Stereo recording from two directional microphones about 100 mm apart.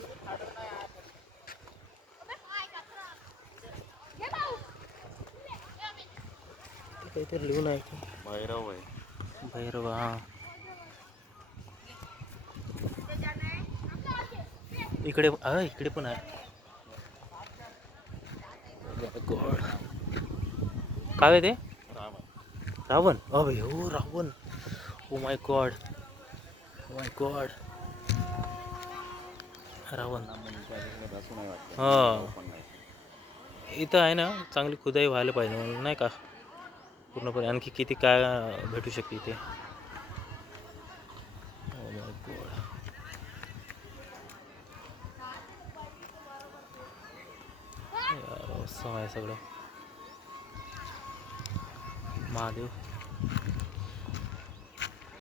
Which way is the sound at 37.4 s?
Centre (ahead or behind).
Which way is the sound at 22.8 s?
30° right (ahead or behind).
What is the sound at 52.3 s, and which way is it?
Speech, 10° left (ahead or behind).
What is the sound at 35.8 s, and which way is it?
Speech, centre (ahead or behind).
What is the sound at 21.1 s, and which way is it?
Speech, 15° right (ahead or behind).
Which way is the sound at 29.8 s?
10° left (ahead or behind).